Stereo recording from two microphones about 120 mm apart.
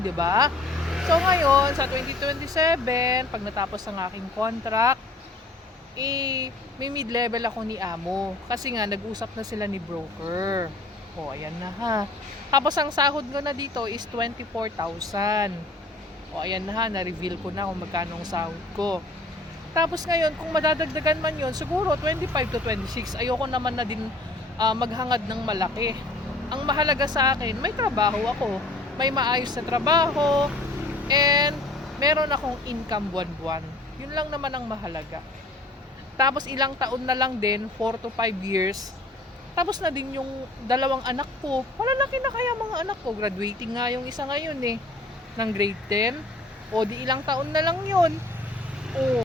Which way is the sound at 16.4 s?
35° right (ahead or behind).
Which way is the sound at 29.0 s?
35° right (ahead or behind).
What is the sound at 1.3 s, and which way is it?
Speech, 30° right (ahead or behind).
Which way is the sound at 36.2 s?
35° right (ahead or behind).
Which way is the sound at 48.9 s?
5° right (ahead or behind).